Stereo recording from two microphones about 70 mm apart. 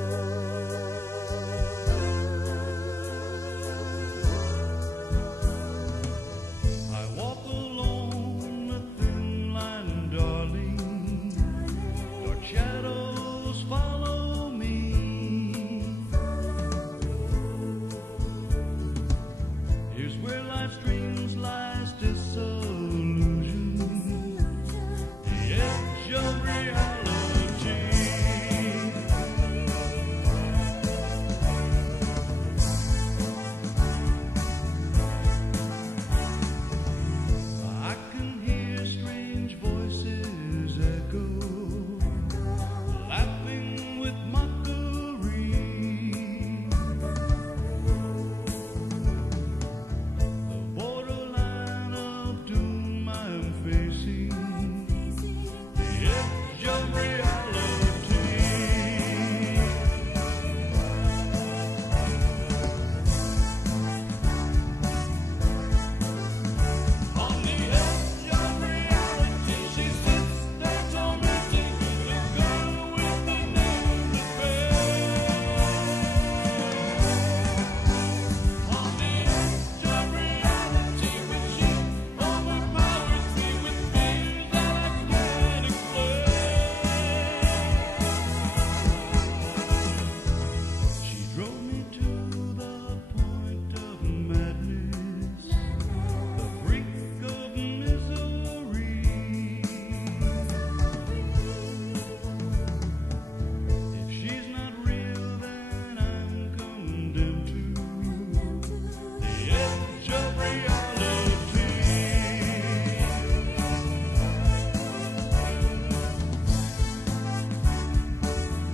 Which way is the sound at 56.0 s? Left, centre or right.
Left.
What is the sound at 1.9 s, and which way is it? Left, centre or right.
Music, left.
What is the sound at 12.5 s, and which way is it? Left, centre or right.
Music, left.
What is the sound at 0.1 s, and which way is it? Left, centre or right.
Music, left.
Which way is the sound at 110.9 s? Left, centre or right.
Left.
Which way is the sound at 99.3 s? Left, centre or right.
Left.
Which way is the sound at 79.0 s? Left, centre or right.
Left.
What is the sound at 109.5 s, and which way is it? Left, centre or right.
Music, left.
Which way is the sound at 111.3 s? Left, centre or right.
Left.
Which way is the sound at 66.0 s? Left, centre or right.
Left.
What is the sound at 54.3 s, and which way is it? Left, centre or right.
Music, left.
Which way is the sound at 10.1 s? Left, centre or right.
Left.